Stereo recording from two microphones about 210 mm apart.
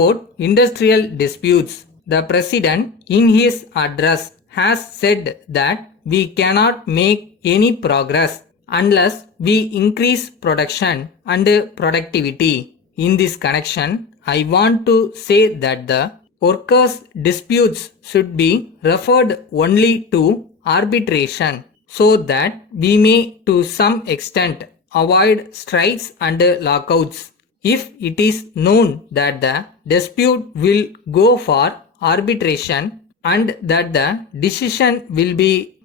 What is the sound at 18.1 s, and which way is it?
Speech, 50° left (ahead or behind).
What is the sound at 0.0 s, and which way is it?
Speech, 50° left (ahead or behind).